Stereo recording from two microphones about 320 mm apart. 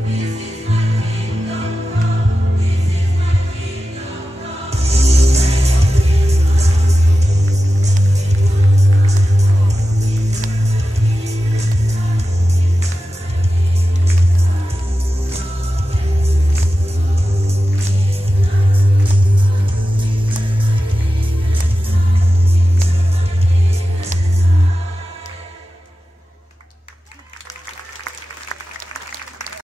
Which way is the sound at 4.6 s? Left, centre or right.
Centre.